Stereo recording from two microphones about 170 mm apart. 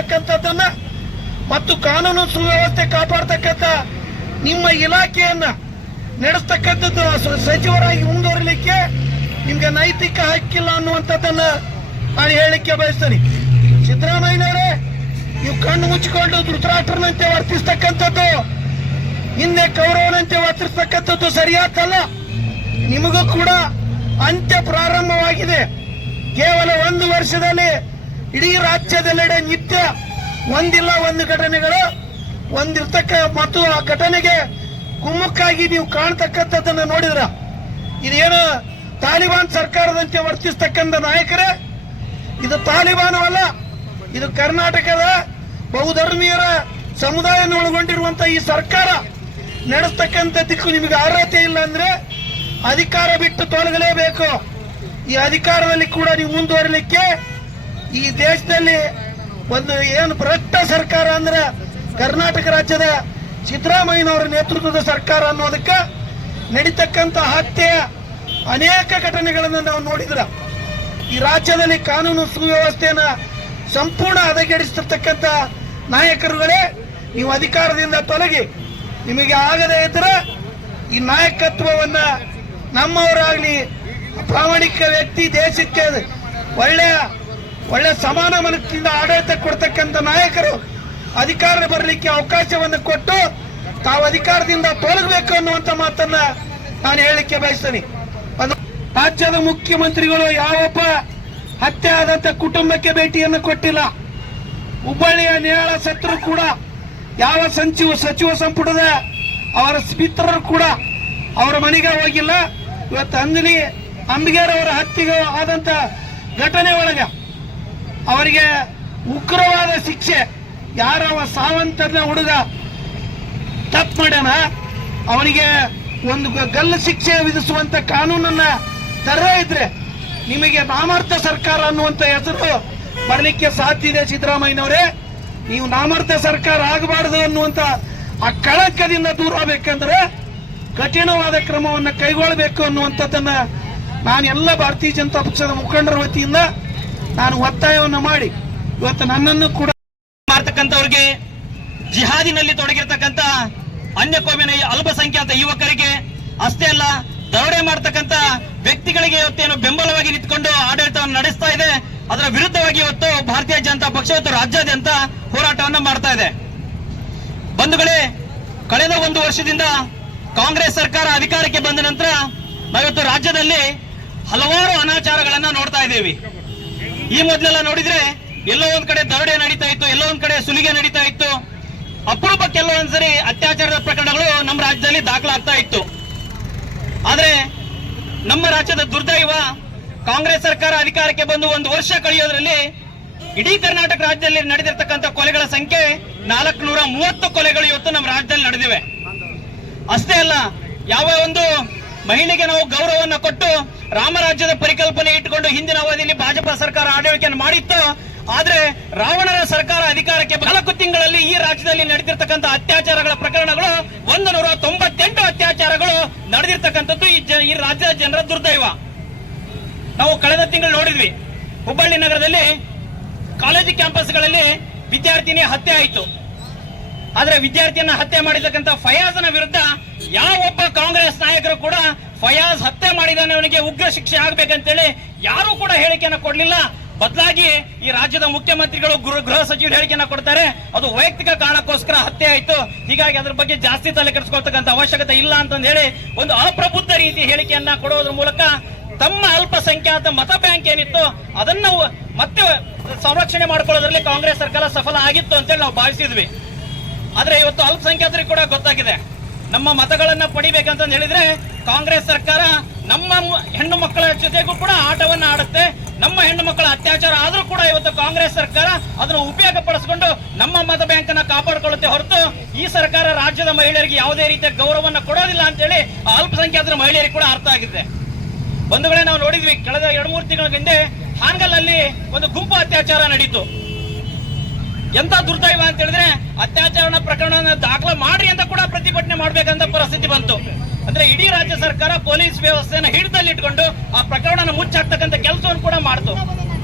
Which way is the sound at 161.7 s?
Centre (ahead or behind).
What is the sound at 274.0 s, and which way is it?
A man's voice, 15° left (ahead or behind).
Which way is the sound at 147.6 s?
15° right (ahead or behind).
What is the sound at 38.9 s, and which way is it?
A man's voice, 15° right (ahead or behind).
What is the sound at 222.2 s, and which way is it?
A man's voice, 15° left (ahead or behind).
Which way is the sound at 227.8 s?
15° left (ahead or behind).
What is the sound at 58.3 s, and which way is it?
A man's voice, 10° left (ahead or behind).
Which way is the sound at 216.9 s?
10° right (ahead or behind).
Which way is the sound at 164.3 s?
Centre (ahead or behind).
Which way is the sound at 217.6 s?
15° left (ahead or behind).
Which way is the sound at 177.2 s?
Centre (ahead or behind).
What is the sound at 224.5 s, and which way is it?
A woman's voice, 15° right (ahead or behind).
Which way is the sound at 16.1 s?
10° left (ahead or behind).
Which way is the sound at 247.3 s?
15° left (ahead or behind).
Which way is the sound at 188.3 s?
Centre (ahead or behind).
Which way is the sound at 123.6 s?
10° left (ahead or behind).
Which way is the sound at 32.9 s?
10° left (ahead or behind).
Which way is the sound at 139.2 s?
10° left (ahead or behind).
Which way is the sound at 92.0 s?
15° left (ahead or behind).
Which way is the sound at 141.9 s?
10° left (ahead or behind).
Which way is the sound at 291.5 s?
15° left (ahead or behind).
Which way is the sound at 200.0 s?
Centre (ahead or behind).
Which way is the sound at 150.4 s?
Centre (ahead or behind).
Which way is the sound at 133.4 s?
10° left (ahead or behind).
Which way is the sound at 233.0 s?
15° right (ahead or behind).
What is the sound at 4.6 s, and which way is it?
Speech, 10° left (ahead or behind).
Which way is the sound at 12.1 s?
10° left (ahead or behind).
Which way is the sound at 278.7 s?
20° left (ahead or behind).